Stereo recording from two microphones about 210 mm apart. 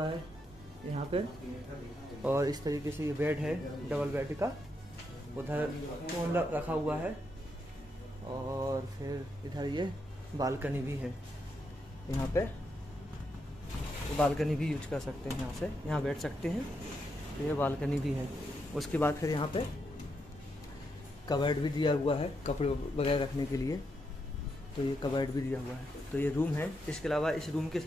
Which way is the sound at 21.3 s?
20° left (ahead or behind).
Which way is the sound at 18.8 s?
5° left (ahead or behind).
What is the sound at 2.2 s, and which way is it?
Speech, 15° right (ahead or behind).